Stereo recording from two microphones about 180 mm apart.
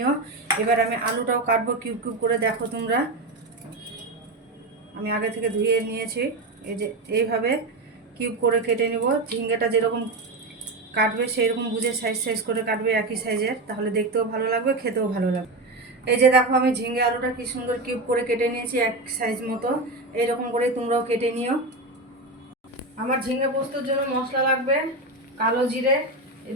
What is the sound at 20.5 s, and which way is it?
A woman's voice, 40° right (ahead or behind).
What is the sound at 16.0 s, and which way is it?
Speech, 65° right (ahead or behind).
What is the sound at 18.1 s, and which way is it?
Speech, 55° right (ahead or behind).